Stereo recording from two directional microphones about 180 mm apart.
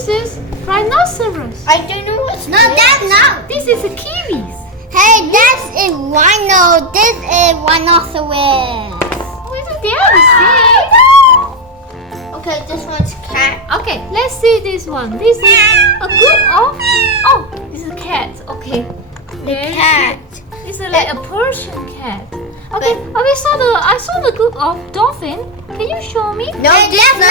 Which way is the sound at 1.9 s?
35° left (ahead or behind).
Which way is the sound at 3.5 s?
10° left (ahead or behind).